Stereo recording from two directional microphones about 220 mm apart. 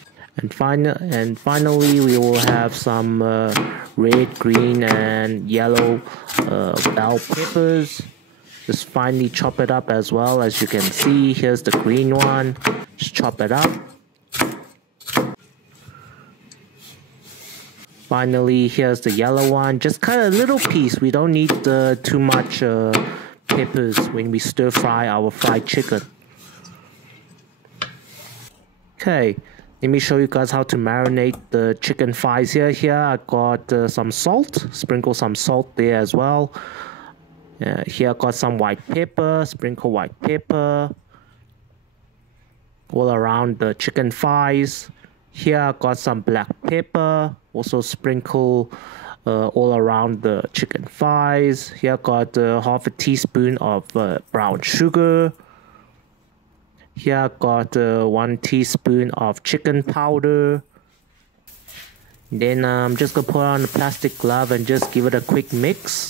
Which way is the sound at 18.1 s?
50° right (ahead or behind).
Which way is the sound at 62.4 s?
50° right (ahead or behind).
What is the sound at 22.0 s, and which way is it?
Speech, 45° right (ahead or behind).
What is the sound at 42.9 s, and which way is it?
Speech, 50° right (ahead or behind).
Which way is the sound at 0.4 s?
50° right (ahead or behind).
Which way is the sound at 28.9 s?
50° right (ahead or behind).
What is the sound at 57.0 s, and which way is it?
Speech, 50° right (ahead or behind).